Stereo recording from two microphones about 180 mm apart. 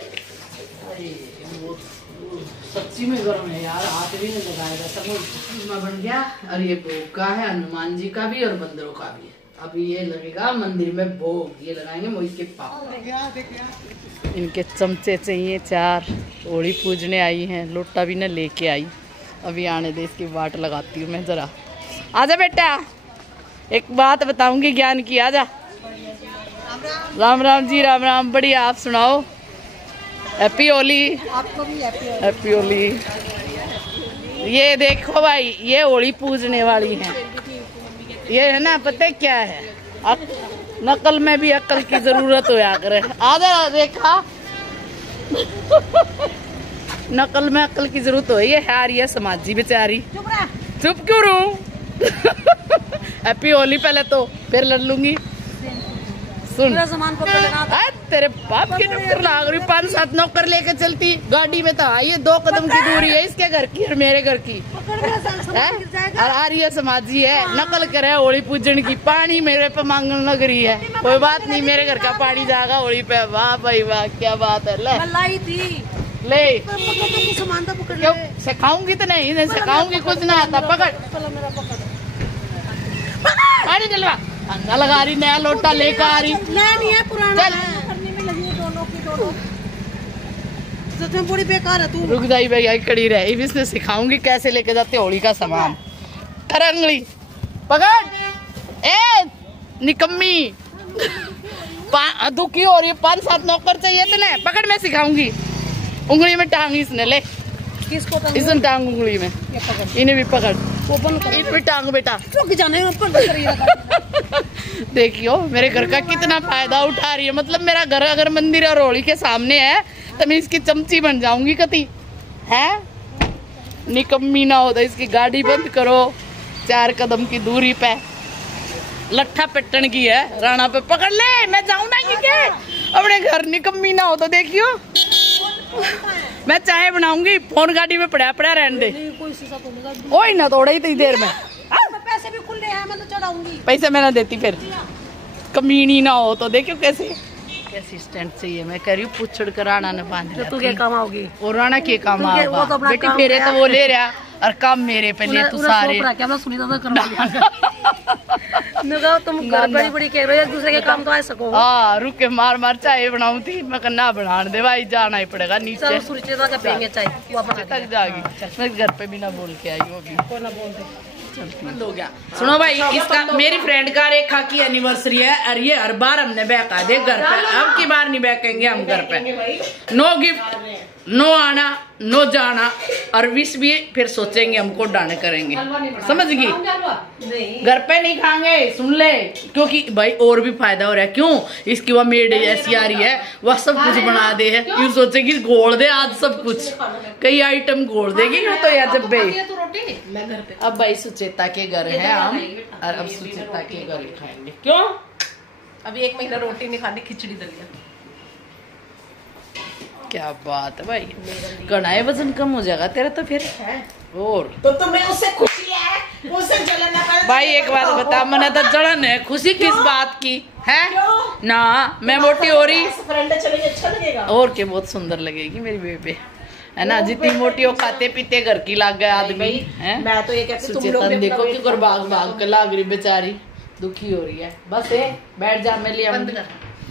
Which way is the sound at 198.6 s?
10° right (ahead or behind).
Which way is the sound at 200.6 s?
30° left (ahead or behind).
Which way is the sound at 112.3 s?
50° left (ahead or behind).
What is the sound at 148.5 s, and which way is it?
Speech, 5° left (ahead or behind).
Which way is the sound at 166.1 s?
20° right (ahead or behind).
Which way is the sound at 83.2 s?
20° left (ahead or behind).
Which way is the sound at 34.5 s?
Centre (ahead or behind).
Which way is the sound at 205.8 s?
25° right (ahead or behind).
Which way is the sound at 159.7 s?
15° right (ahead or behind).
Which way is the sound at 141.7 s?
15° right (ahead or behind).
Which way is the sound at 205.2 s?
35° right (ahead or behind).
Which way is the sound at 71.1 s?
15° right (ahead or behind).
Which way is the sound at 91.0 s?
20° left (ahead or behind).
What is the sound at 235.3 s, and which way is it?
A man's voice, 20° left (ahead or behind).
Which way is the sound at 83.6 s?
5° right (ahead or behind).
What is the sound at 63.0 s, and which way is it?
Speech, 15° right (ahead or behind).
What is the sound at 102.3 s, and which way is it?
Speech, 15° left (ahead or behind).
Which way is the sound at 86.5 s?
25° left (ahead or behind).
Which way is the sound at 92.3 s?
Centre (ahead or behind).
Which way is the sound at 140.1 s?
10° right (ahead or behind).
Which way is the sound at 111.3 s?
15° left (ahead or behind).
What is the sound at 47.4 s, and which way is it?
Speech, 10° right (ahead or behind).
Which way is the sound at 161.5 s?
5° left (ahead or behind).